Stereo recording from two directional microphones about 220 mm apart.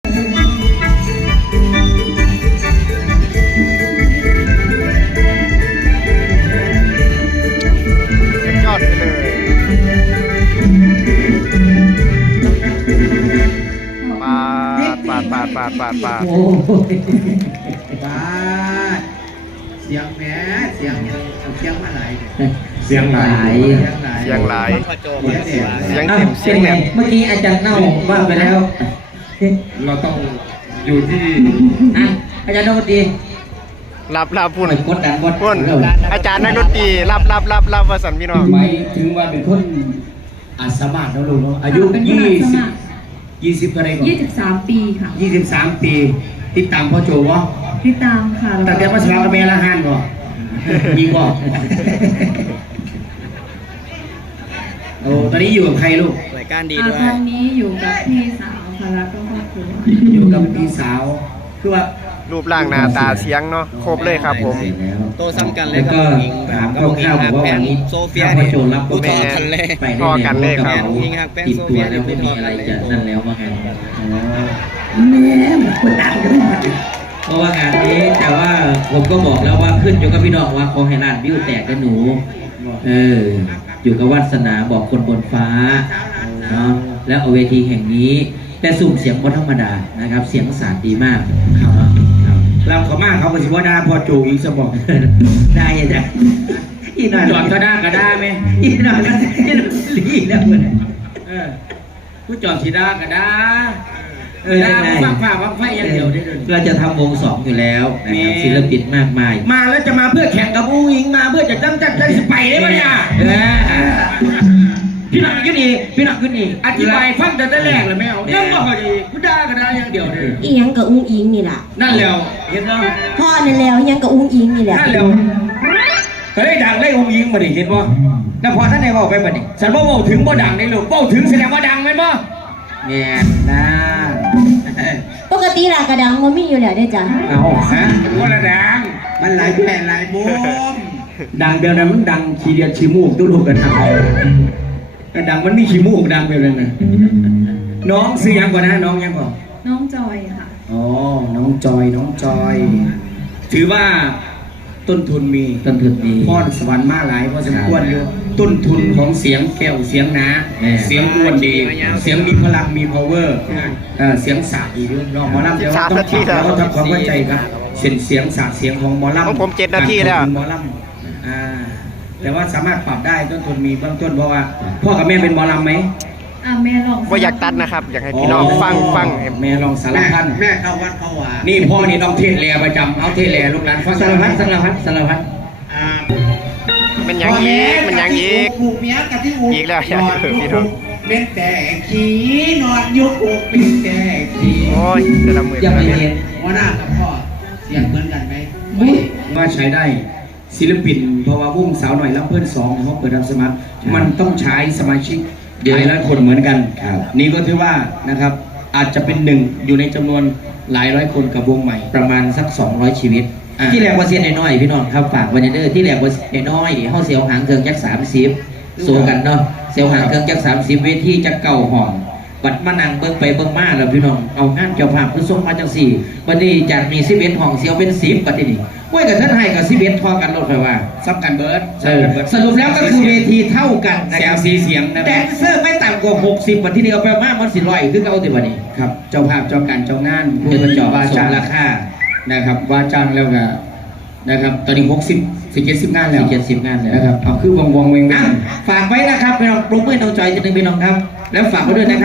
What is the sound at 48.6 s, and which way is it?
A man's voice, 50° right (ahead or behind).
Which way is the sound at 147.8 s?
55° right (ahead or behind).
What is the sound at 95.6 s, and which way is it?
Speech, 55° right (ahead or behind).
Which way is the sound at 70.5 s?
55° right (ahead or behind).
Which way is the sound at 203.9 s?
55° right (ahead or behind).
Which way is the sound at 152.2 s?
50° right (ahead or behind).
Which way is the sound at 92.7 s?
55° right (ahead or behind).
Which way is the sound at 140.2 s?
Centre (ahead or behind).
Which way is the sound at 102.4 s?
55° right (ahead or behind).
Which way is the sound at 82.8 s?
55° right (ahead or behind).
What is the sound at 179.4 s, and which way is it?
A man's voice, 55° right (ahead or behind).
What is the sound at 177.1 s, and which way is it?
A man's voice, 5° left (ahead or behind).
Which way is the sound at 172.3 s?
50° right (ahead or behind).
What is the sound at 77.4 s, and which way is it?
Speech, 55° right (ahead or behind).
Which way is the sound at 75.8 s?
45° right (ahead or behind).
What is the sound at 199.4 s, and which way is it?
A man's voice, 55° right (ahead or behind).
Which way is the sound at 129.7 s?
50° right (ahead or behind).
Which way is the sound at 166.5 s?
55° right (ahead or behind).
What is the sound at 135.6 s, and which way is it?
A man's voice, 60° right (ahead or behind).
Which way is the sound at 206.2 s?
50° right (ahead or behind).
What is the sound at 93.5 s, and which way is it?
Speech, 55° right (ahead or behind).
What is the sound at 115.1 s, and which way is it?
A man's voice, 55° right (ahead or behind).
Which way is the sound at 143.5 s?
55° right (ahead or behind).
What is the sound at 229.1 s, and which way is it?
A man's voice, 50° right (ahead or behind).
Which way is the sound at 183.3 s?
50° right (ahead or behind).